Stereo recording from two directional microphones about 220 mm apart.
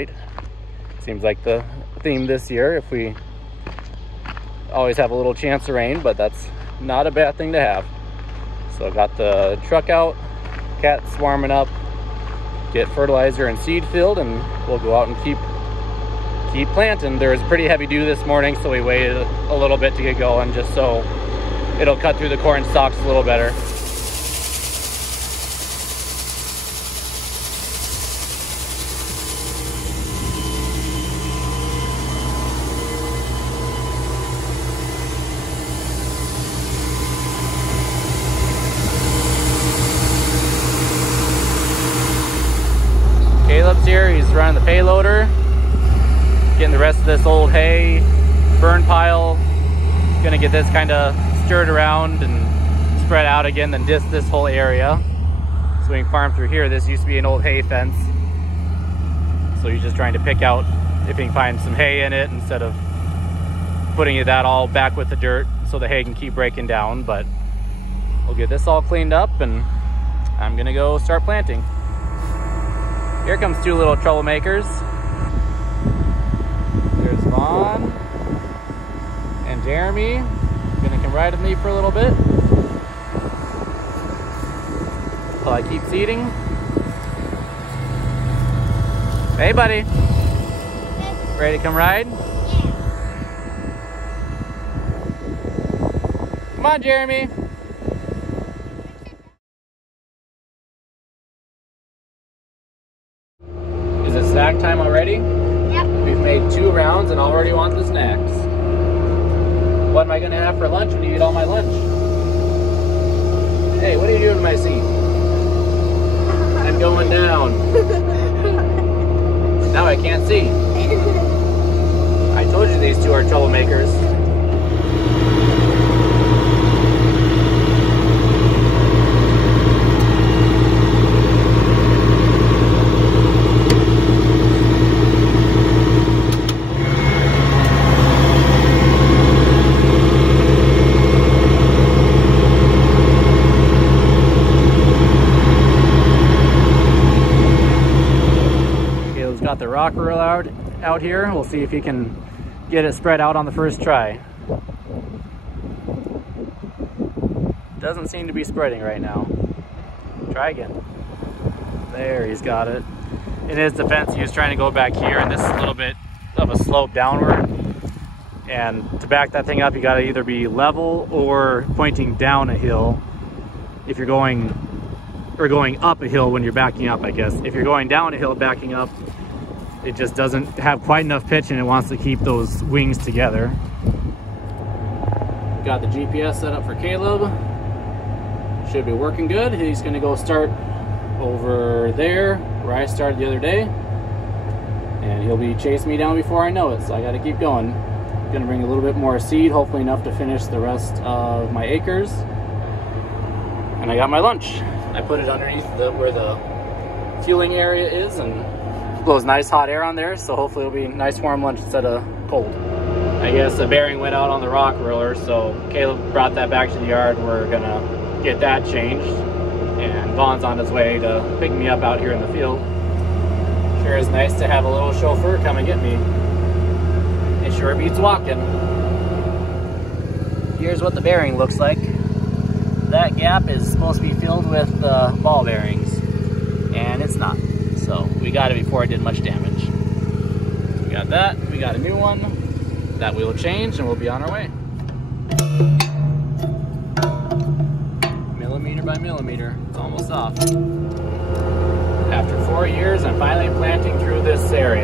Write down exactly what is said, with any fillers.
Seems like the theme this year, if we always have a little chance of rain, but that's not a bad thing to have. So I got the truck out, cats warming up, get fertilizer and seed filled, and we'll go out and keep keep planting. There was pretty heavy dew this morning, so we waited a little bit to get going just so it'll cut through the corn stalks a little better. Caleb's here, he's running the payloader, getting the rest of this old hay burn pile. Gonna get this kind of stirred around and spread out again, then disc this whole area so we can farm through here. This used to be an old hay fence, so you're just trying to pick out if you can find some hay in it instead of putting it that all back with the dirt so the hay can keep breaking down. But we'll get this all cleaned up and I'm gonna go start planting. Here comes two little troublemakers. There's Vaughn and Jeremy. Gonna come ride with me for a little bit while I keep seeding. Hey buddy, ready to come ride? Come on Jeremy. Is it snack time already? Yep. We've made two rounds and already want the snacks. What am I gonna have for lunch when you eat all my lunch? Hey, what are you doing in my seat? I'm going down. Now I can't see. I told you these two are troublemakers. Got the rocker out, out here. We'll see if he can get it spread out on the first try. Doesn't seem to be spreading right now. Try again. There, he's got it. In his defense, he was trying to go back here, and this is a little bit of a slope downward. And to back that thing up, you got to either be level or pointing down a hill. If you're going, or going up a hill when you're backing up, I guess. If you're going down a hill backing up, it just doesn't have quite enough pitch and it wants to keep those wings together. Got the G P S set up for Caleb. Should be working good. He's gonna go start over there where I started the other day. And he'll be chasing me down before I know it, so I gotta keep going. Gonna bring a little bit more seed, hopefully enough to finish the rest of my acres. And I got my lunch. I put it underneath the, where the fueling area is, and blows nice hot air on there, so hopefully it'll be nice warm lunch instead of cold. I guess the bearing went out on the rock roller, so Caleb brought that back to the yard. We're gonna get that changed, and Vaughn's on his way to pick me up out here in the field. Sure is nice to have a little chauffeur come and get me. It sure beats walking. Here's what the bearing looks like. That gap is supposed to be filled with uh, ball bearings, and it's not. So we got it before it did much damage. So we got that, we got a new one. That we will change and we'll be on our way. Millimeter by millimeter, it's almost off. After four years, I'm finally planting through this area.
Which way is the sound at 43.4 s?
Centre (ahead or behind).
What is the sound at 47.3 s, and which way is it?
Speech, centre (ahead or behind).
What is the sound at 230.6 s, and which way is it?
Speech, 5° left (ahead or behind).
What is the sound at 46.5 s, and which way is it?
Vehicle, centre (ahead or behind).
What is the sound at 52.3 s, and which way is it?
Vehicle, 45° left (ahead or behind).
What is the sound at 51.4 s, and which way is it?
Speech, 5° left (ahead or behind).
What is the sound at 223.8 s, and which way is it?
Speech, centre (ahead or behind).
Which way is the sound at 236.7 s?
5° left (ahead or behind).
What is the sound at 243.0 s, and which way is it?
Speech, centre (ahead or behind).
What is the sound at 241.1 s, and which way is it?
Speech, 5° right (ahead or behind).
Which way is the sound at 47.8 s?
45° left (ahead or behind).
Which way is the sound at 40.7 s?
Centre (ahead or behind).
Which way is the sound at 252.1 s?
Centre (ahead or behind).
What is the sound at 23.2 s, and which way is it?
Speech, 5° right (ahead or behind).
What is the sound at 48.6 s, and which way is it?
Speech, centre (ahead or behind).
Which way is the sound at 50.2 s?
Centre (ahead or behind).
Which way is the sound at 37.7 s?
Centre (ahead or behind).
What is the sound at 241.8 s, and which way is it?
Speech, 15° right (ahead or behind).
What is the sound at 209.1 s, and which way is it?
Speech, 15° left (ahead or behind).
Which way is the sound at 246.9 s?
15° right (ahead or behind).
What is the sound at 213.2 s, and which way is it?
Speech, 10° right (ahead or behind).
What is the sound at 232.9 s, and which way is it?
Speech, 10° left (ahead or behind).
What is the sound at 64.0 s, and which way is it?
Speech, centre (ahead or behind).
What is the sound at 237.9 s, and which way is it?
Speech, 5° left (ahead or behind).